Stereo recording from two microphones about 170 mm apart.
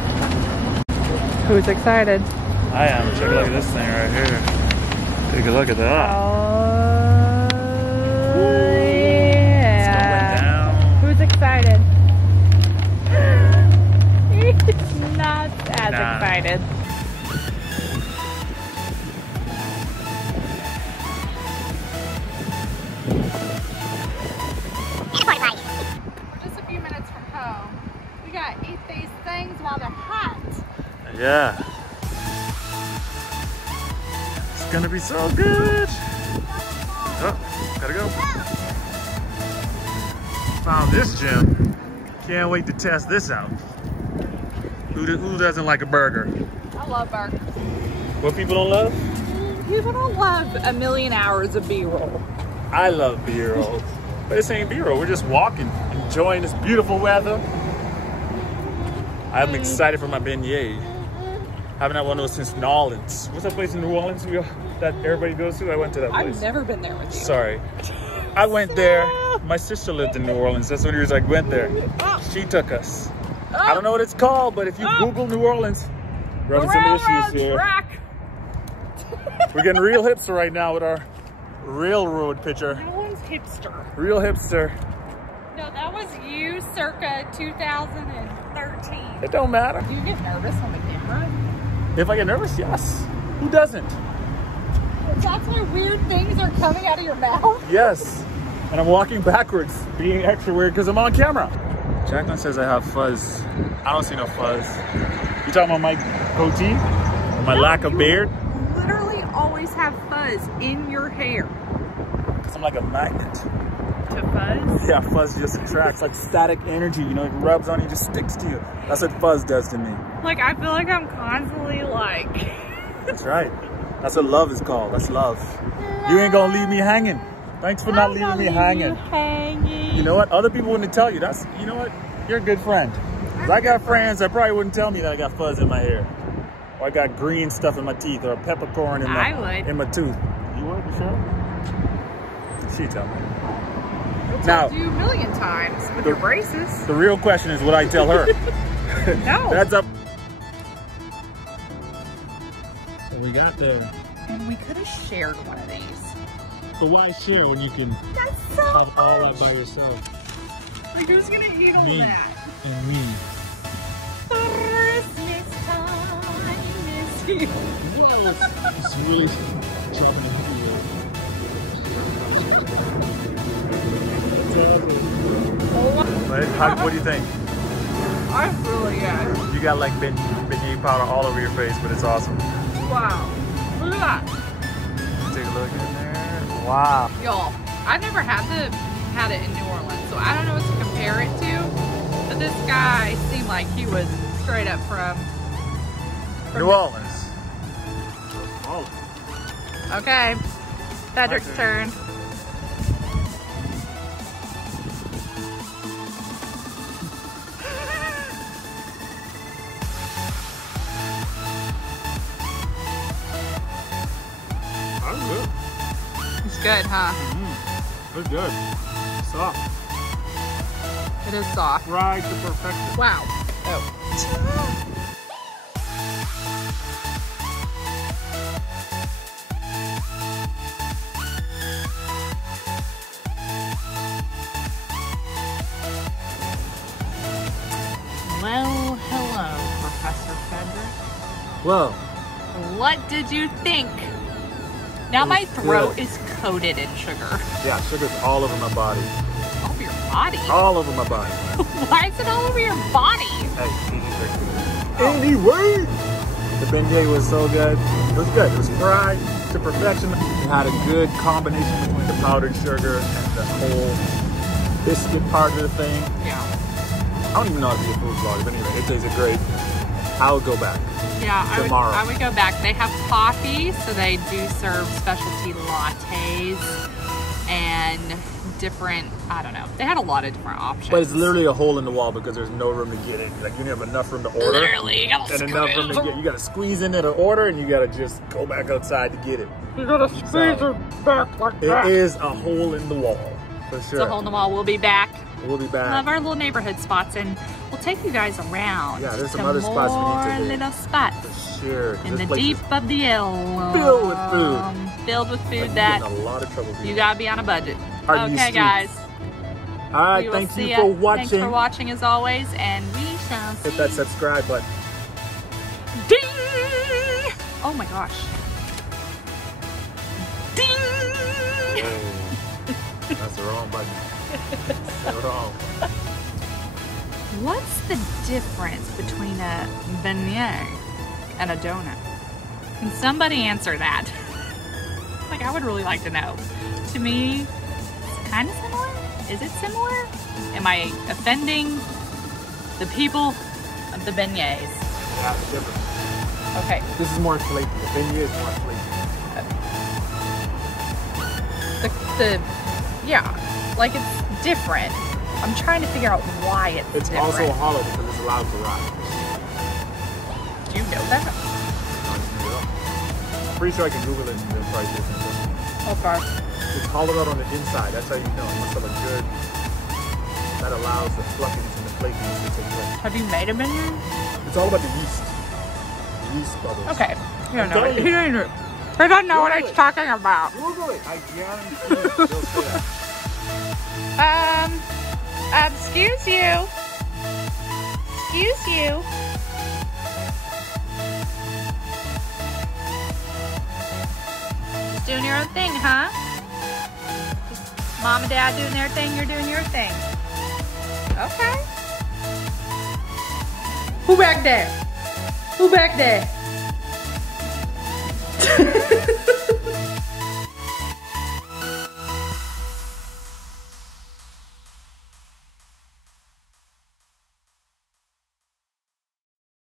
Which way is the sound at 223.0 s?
35° left (ahead or behind).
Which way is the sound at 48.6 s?
Centre (ahead or behind).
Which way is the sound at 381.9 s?
15° left (ahead or behind).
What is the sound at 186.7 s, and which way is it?
Speech, 10° left (ahead or behind).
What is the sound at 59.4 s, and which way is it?
Speech, centre (ahead or behind).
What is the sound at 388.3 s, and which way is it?
Speech, 15° left (ahead or behind).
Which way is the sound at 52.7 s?
Centre (ahead or behind).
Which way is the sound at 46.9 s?
5° left (ahead or behind).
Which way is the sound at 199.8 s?
15° left (ahead or behind).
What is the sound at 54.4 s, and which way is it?
Speech, centre (ahead or behind).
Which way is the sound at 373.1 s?
Centre (ahead or behind).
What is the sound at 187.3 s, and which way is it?
Speech, centre (ahead or behind).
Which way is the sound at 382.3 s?
Centre (ahead or behind).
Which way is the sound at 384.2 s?
15° left (ahead or behind).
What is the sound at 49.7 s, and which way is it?
Speech, 20° right (ahead or behind).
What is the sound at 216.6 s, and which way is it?
Speech, 20° left (ahead or behind).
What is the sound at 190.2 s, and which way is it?
Speech, centre (ahead or behind).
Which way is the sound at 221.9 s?
10° left (ahead or behind).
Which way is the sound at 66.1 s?
30° right (ahead or behind).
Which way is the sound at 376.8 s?
Centre (ahead or behind).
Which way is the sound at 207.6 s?
5° left (ahead or behind).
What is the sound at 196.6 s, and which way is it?
Speech, 20° left (ahead or behind).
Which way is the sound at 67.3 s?
5° right (ahead or behind).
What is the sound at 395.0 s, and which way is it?
Speech, 5° left (ahead or behind).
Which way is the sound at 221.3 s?
25° left (ahead or behind).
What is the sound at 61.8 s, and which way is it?
Speech, 5° right (ahead or behind).